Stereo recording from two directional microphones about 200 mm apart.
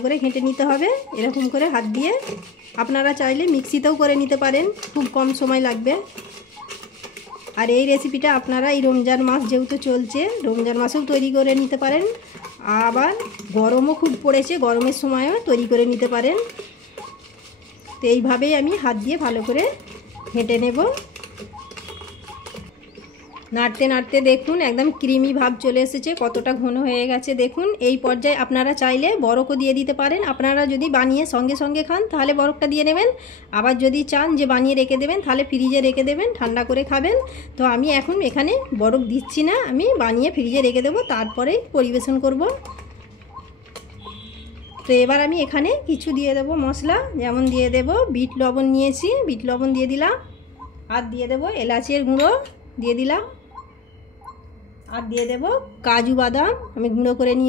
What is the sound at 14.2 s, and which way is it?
Speech, 40° left (ahead or behind).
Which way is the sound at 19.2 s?
35° left (ahead or behind).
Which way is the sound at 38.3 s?
40° left (ahead or behind).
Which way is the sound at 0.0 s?
45° left (ahead or behind).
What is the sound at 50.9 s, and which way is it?
A woman's voice, 55° left (ahead or behind).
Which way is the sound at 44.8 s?
35° left (ahead or behind).